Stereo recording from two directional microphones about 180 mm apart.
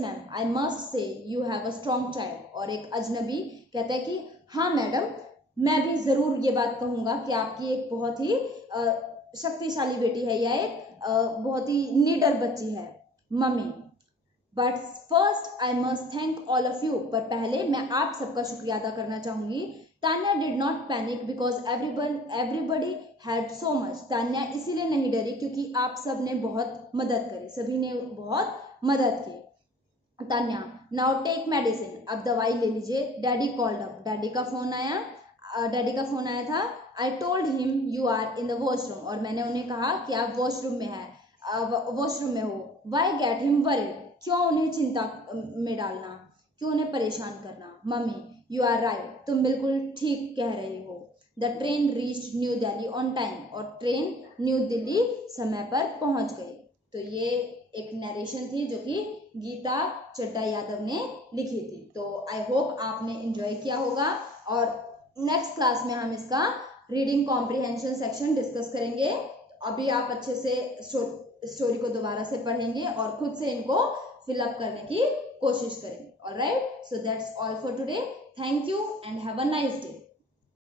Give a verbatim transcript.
Ma'am, I must say you have a strong child. और एक अजनबी कहता है कि हाँ मैडम, मैं भी जरूर ये बात कहूँगा कि आपकी एक बहुत ही शक्तिशाली बेटी है या एक बहुत ही निडर बच्ची है mummy. But first I must thank all of you, पर पहले मैं आप सबका शुक्रिया अदा करना चाहूंगी। Tanya did not panic because everyone everybody had so much. Tanya इसीलिए नहीं डरी क्योंकि आप सब ने बहुत मदद करी, सभी ने बहुत मदद की। तान्या, नाउ टेक मेडिसिन, अब दवाई ले लीजिए। डैडी कॉल्ड अप, डैडी का फोन आया डैडी का फोन आया था। I told him you are in the washroom, और मैंने उन्हें कहा कि आप वॉशरूम में है वॉशरूम में हो। वाई गेट हिम वरीड, क्यों उन्हें चिंता में डालना, क्यों उन्हें परेशान करना। मम्मी, यू आर राइट, तुम बिल्कुल ठीक कह रही हो। The train reached new Delhi on time, और ट्रेन न्यू दिल्ली समय पर पहुंच गई। तो ये एक नरेशन थी जो कि गीता चड्डा यादव ने लिखी थी। तो आई होप आपने एंजॉय किया होगा, और नेक्स्ट क्लास में हम इसका रीडिंग कॉम्प्रिहेंशन सेक्शन डिस्कस करेंगे। अभी आप अच्छे से स्टोरी को दोबारा से पढ़ेंगे और खुद से इनको फिलअप करने की कोशिश करेंगे। Alright, so that's all for today. Thank you and have a nice day.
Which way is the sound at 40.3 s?
20° right (ahead or behind).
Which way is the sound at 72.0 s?
25° right (ahead or behind).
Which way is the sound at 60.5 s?
20° right (ahead or behind).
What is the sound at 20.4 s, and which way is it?
A woman's voice, 25° right (ahead or behind).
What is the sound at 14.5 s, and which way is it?
A woman's voice, 25° right (ahead or behind).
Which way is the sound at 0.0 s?
25° right (ahead or behind).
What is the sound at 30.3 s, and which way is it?
A woman's voice, 25° right (ahead or behind).